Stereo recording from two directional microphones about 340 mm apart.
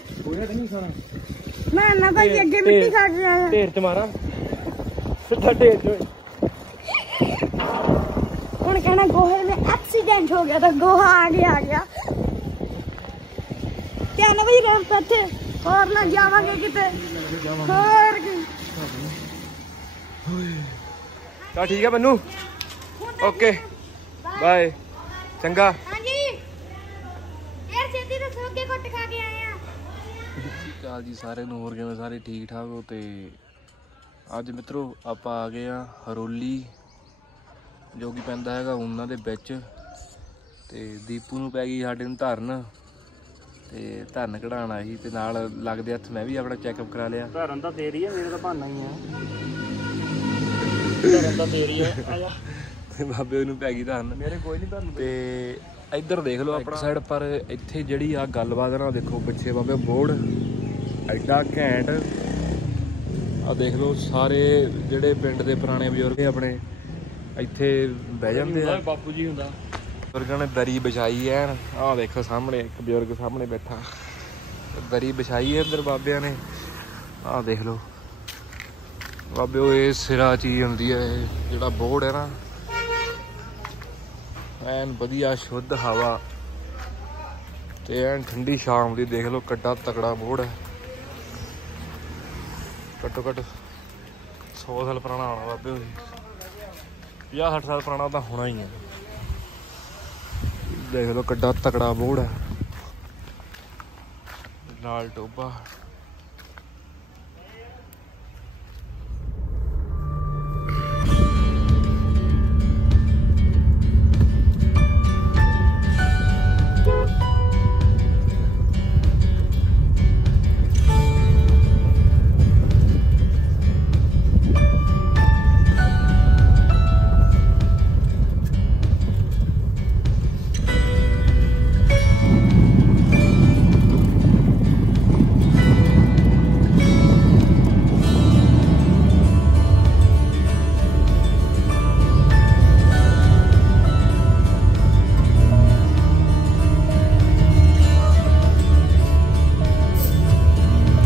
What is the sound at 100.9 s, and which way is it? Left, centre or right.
Speech, centre.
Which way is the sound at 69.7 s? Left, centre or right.
Centre.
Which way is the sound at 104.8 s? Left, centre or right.
Centre.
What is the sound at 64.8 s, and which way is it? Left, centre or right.
A man's voice, centre.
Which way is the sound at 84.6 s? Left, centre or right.
Centre.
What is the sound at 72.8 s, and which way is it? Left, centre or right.
Speech, left.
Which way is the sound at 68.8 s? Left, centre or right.
Centre.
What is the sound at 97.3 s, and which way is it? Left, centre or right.
Speech, centre.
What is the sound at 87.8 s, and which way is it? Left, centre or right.
Speech, centre.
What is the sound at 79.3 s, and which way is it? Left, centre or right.
Speech, centre.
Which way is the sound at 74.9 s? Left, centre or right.
Centre.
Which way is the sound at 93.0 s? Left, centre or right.
Centre.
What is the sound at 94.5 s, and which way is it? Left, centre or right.
Speech, centre.